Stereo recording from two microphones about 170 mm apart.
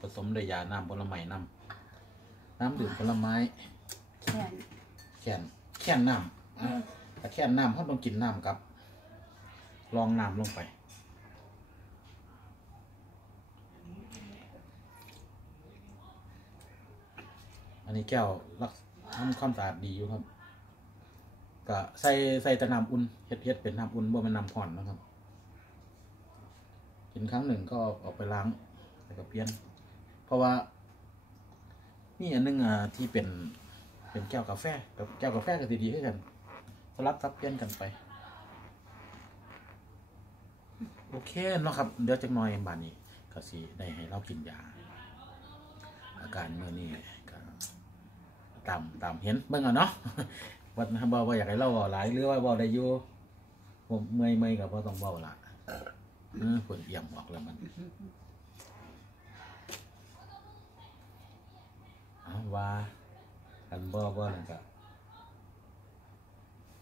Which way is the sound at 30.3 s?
25° left (ahead or behind).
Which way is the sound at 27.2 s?
30° left (ahead or behind).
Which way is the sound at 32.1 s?
15° left (ahead or behind).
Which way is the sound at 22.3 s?
20° left (ahead or behind).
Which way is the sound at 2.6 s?
20° left (ahead or behind).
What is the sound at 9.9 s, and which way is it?
Speech, 15° left (ahead or behind).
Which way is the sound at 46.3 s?
15° left (ahead or behind).